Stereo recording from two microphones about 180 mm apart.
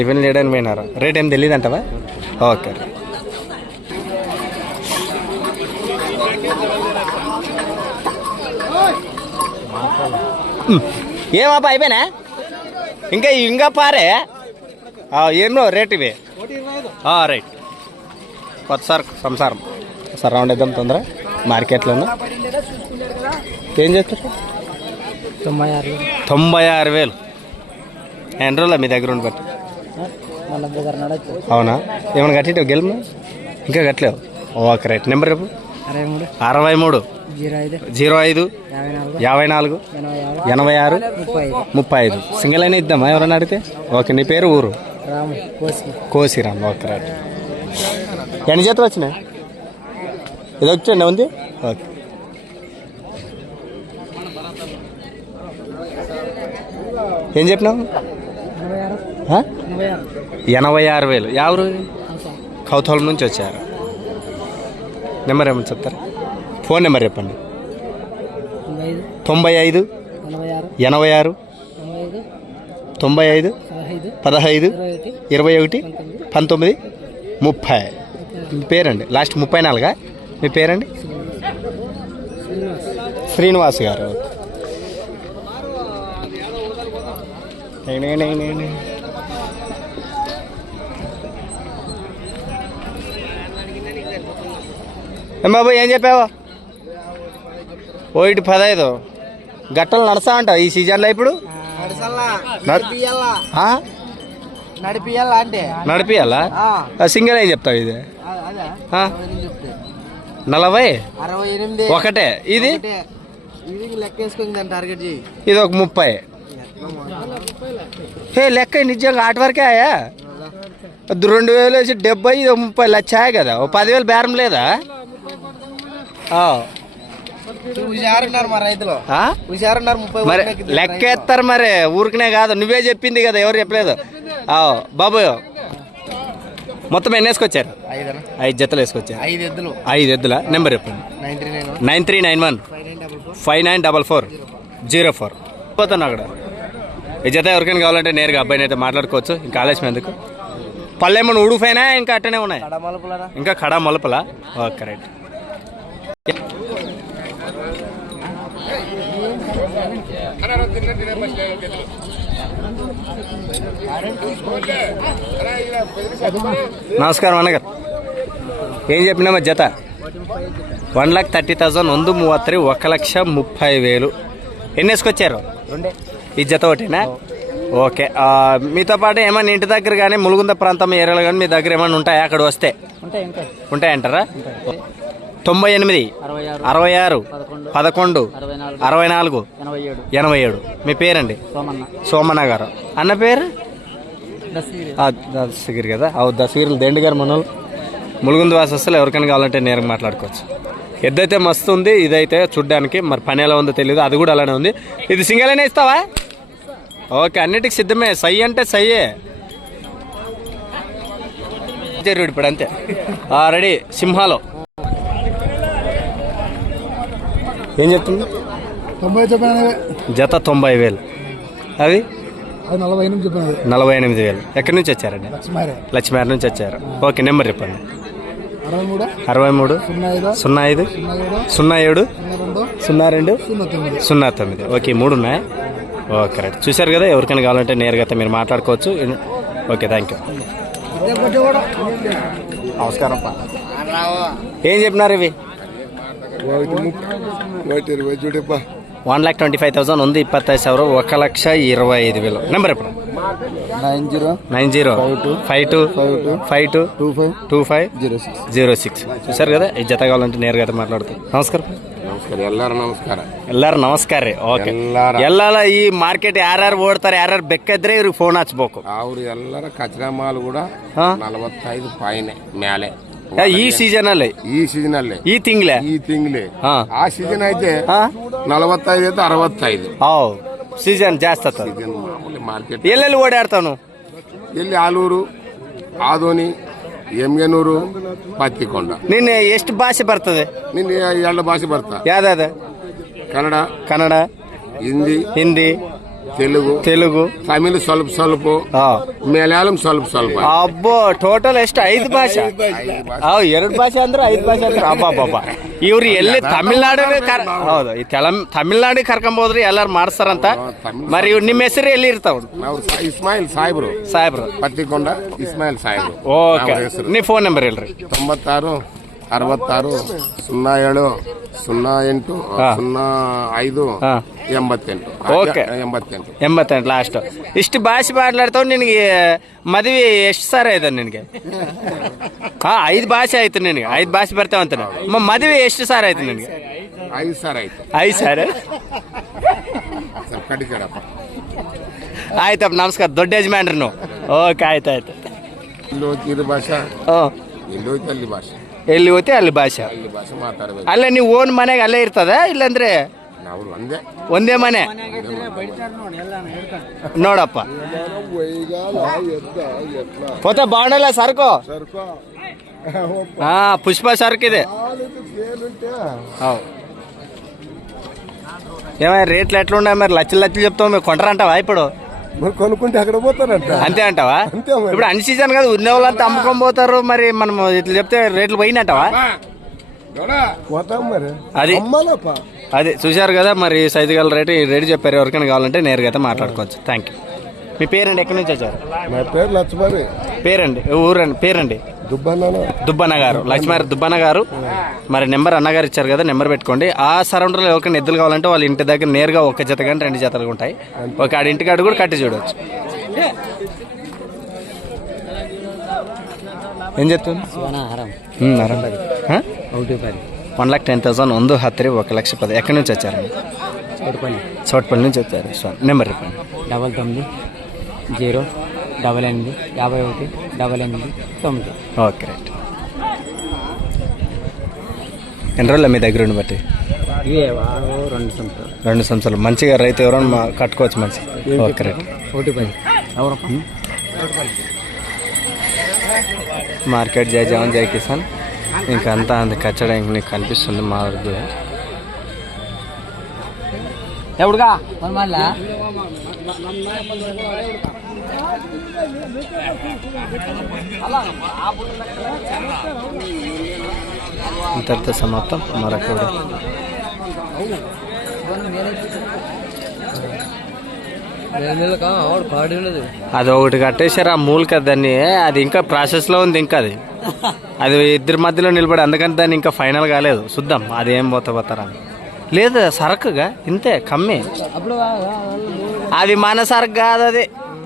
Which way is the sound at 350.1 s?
30° right (ahead or behind).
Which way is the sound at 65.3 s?
Centre (ahead or behind).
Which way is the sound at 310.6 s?
10° right (ahead or behind).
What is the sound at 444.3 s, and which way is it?
A man's voice, 5° left (ahead or behind).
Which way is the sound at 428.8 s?
10° right (ahead or behind).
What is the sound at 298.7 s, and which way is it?
A man's voice, 20° right (ahead or behind).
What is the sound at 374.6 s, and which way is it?
Speech, 25° right (ahead or behind).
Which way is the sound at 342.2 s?
5° left (ahead or behind).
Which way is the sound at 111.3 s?
25° right (ahead or behind).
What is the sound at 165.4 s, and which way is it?
Speech, 55° right (ahead or behind).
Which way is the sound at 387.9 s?
15° left (ahead or behind).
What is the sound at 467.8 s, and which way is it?
A man's voice, centre (ahead or behind).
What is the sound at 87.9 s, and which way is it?
Speech, 5° right (ahead or behind).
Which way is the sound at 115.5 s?
10° right (ahead or behind).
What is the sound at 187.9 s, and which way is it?
A man's voice, 25° right (ahead or behind).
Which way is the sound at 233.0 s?
25° left (ahead or behind).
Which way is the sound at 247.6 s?
55° right (ahead or behind).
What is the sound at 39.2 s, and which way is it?
A man's voice, 5° right (ahead or behind).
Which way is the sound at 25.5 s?
60° right (ahead or behind).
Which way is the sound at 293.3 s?
10° right (ahead or behind).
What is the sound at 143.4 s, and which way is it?
A man's voice, 5° left (ahead or behind).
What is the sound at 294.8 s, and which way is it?
A man's voice, 5° right (ahead or behind).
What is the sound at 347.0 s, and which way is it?
A man's voice, centre (ahead or behind).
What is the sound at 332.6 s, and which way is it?
Speech, 5° right (ahead or behind).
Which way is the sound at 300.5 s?
15° right (ahead or behind).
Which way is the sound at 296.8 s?
20° right (ahead or behind).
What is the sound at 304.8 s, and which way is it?
A man's voice, 20° right (ahead or behind).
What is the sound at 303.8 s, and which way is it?
Speech, 30° right (ahead or behind).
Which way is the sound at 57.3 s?
10° right (ahead or behind).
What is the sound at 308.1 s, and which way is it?
A man's voice, centre (ahead or behind).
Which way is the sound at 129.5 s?
20° right (ahead or behind).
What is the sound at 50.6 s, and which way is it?
Speech, 25° right (ahead or behind).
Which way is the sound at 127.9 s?
60° right (ahead or behind).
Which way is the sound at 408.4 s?
Centre (ahead or behind).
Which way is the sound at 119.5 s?
15° right (ahead or behind).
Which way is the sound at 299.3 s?
5° right (ahead or behind).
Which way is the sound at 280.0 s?
15° right (ahead or behind).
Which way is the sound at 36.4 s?
Centre (ahead or behind).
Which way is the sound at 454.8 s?
Centre (ahead or behind).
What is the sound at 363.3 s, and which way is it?
A man's voice, centre (ahead or behind).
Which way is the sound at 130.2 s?
Centre (ahead or behind).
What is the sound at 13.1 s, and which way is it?
A man's voice, 5° right (ahead or behind).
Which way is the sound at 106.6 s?
25° right (ahead or behind).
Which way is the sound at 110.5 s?
5° right (ahead or behind).